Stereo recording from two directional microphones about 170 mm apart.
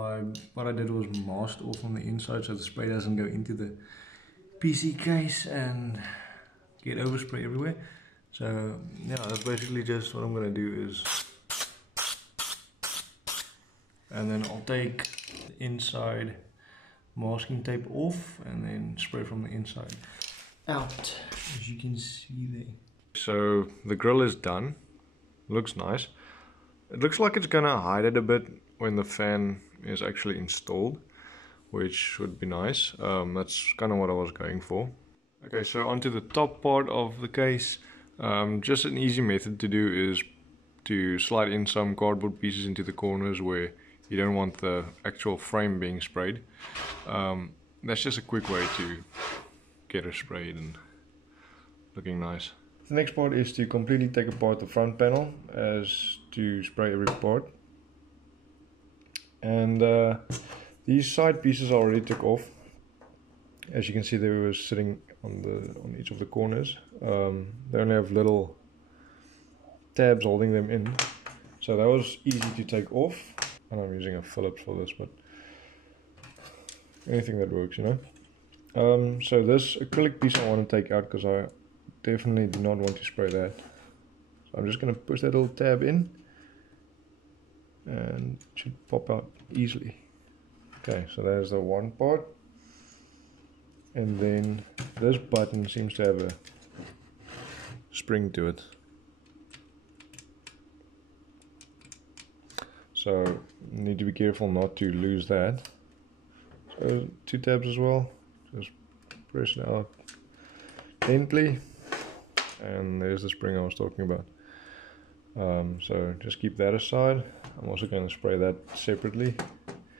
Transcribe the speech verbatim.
Uh, what I did was masked off on the inside so the spray doesn't go into the P C case and get overspray everywhere. So yeah, that's basically just what I'm gonna do is, and then I'll take the inside masking tape off and then spray from the inside out, as you can see there. So the grill is done. Looks nice. It looks like it's gonna hide it a bit when the fan is actually installed, which would be nice. Um, that's kind of what I was going for. Okay, so onto the top part of the case. Um, just an easy method to do is to slide in some cardboard pieces into the corners where you don't want the actual frame being sprayed. Um, that's just a quick way to get it sprayed and looking nice. The next part is to completely take apart the front panel as to spray every part. And uh, these side pieces I already took off. As you can see, they were sitting on the on each of the corners. Um, they only have little tabs holding them in, so that was easy to take off. And I'm using a Phillips for this, but anything that works, you know. Um, so this acrylic piece I want to take out because I definitely do not want to spray that. So I'm just going to push that little tab in and it should pop out easily. Okay, so there's the one part. And then this button seems to have a spring to it. So you need to be careful not to lose that. So two tabs as well. Just press it out gently. And there's the spring I was talking about. Um, so just keep that aside. I'm also going to spray that separately.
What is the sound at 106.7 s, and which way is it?
Speech, 50° right (ahead or behind).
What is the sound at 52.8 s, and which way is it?
Speech, 60° right (ahead or behind).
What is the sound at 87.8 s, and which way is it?
Speech, 50° right (ahead or behind).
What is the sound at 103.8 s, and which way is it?
Speech, 50° right (ahead or behind).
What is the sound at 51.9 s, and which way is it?
Speech, 5° right (ahead or behind).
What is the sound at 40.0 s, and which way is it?
A man's voice, 10° left (ahead or behind).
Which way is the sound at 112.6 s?
45° right (ahead or behind).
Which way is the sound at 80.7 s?
55° right (ahead or behind).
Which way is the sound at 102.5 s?
50° right (ahead or behind).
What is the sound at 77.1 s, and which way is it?
Speech, 55° right (ahead or behind).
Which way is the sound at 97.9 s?
45° right (ahead or behind).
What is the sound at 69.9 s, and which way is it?
Speech, 50° right (ahead or behind).